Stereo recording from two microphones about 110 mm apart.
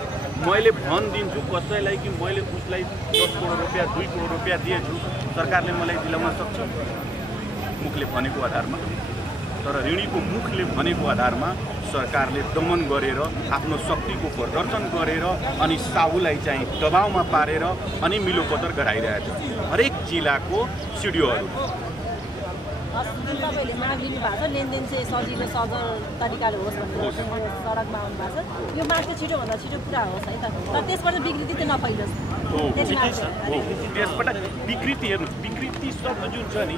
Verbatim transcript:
मैले भन दिन्छु कसैलाई कि मैले उसलाई दस करोड रुपियाँ दुई करोड रुपियाँ दिएछु, सरकारले मलाई दिलाउन सक्छ मुखले भनेको आधारमा। तर ऋणीको मुखले भनेको आधारमा सरकारले दमन गरेर आफ्नो शक्तिको प्रदर्शन गरेर अनि साहुलाई चाहिँ दबावमा पारेर अनि मिलोपतर गराइरहेछ हरेक जिल्लाको सिडिओहरू। तपाईले माग लिनु भएको छ लेनदेन चाहिँ सजिलो सजल तरिकाले होस् भनेर सडकमा आउनु भएको छ। यो माग चाहिँ छिटोभन्दा छिटो पुरा होस् है त, तर त्यसबाट विकृति चाहिँ नफैलोस्। त्यसबाट विकृति हेर्नु, विकृति शब्द जुन छ नि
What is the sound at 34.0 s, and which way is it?
Speech, 5° left (ahead or behind).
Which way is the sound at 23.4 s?
40° left (ahead or behind).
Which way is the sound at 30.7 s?
45° left (ahead or behind).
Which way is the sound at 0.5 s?
10° right (ahead or behind).